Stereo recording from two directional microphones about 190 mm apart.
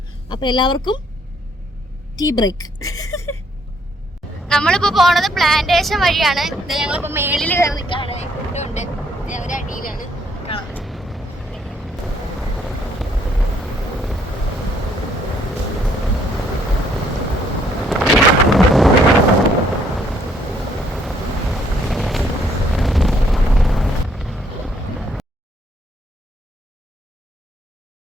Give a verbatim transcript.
അപ്പോൾ എല്ലാവർക്കും tea break. നമ്മളിപ്പോൾ പോണത് പ്ലാന്റേഷൻ വഴിയാണ്. ഞങ്ങളിപ്പോൾ മേളിൽ കയറി നിൽക്കുകയാണ്. ഫുഡുണ്ട്, അവരുടെ അടിയിലാണ്.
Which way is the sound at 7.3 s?
10° left (ahead or behind).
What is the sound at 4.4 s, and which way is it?
A woman's voice, 5° left (ahead or behind).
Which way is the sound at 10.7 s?
Centre (ahead or behind).